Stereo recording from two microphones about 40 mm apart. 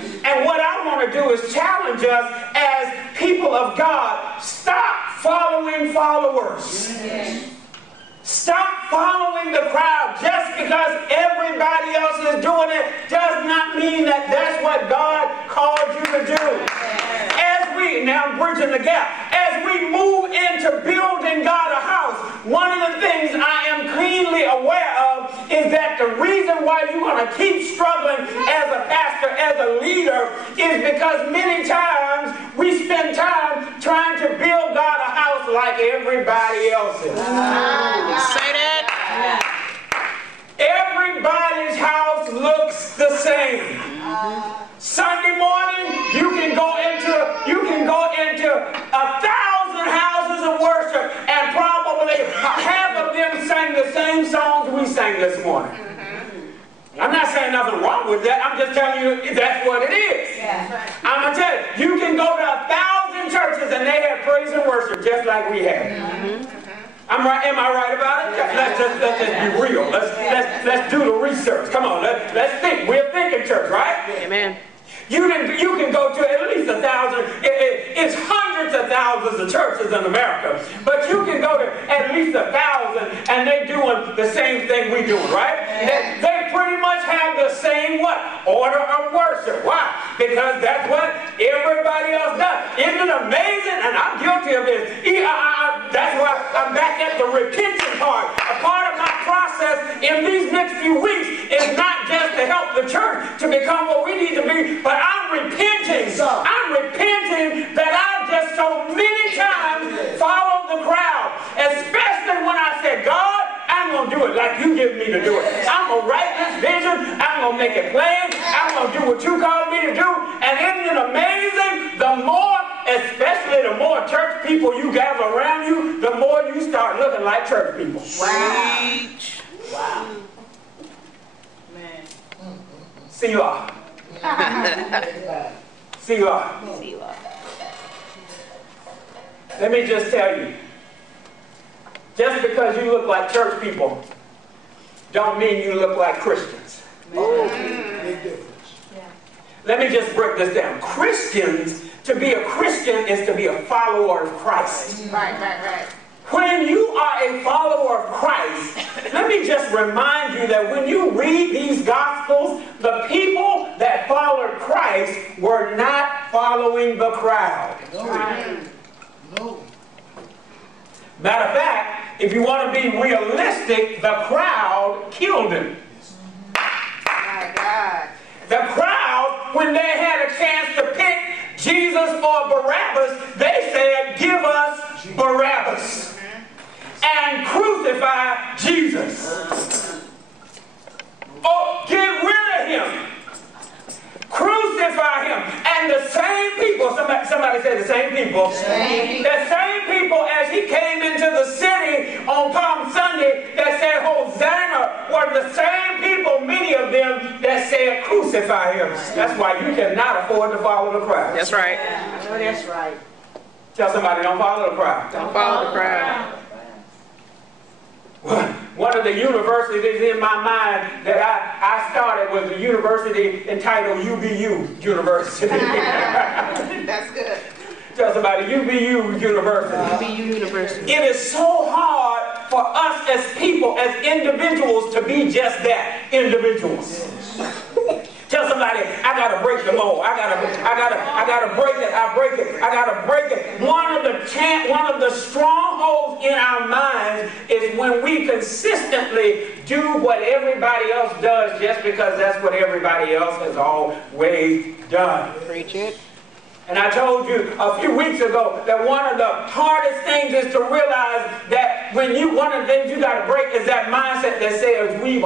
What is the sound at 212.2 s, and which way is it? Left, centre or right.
Speech, centre.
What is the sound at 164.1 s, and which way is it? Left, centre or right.
A man's voice, centre.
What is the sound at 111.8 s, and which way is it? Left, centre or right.
Bow-wow, centre.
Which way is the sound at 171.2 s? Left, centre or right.
Centre.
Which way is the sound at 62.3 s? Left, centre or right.
Centre.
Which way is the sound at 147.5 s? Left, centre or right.
Right.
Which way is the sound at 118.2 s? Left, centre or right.
Right.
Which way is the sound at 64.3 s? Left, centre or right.
Centre.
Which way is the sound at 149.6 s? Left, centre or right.
Centre.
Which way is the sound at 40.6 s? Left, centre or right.
Centre.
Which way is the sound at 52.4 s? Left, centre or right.
Centre.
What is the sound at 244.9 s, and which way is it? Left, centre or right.
A man's voice, centre.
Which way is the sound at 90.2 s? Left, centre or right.
Centre.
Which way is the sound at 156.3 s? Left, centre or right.
Centre.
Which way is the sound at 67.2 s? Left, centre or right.
Centre.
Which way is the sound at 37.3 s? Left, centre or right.
Right.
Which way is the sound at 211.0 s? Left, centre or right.
Left.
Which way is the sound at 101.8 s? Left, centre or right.
Centre.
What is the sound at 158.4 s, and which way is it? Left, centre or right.
Speech, left.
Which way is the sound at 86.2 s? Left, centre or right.
Centre.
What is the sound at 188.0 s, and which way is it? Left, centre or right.
A man's voice, centre.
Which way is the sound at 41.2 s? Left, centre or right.
Centre.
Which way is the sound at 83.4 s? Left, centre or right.
Centre.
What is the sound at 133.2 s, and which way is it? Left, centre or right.
Speech, centre.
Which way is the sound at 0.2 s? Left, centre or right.
Centre.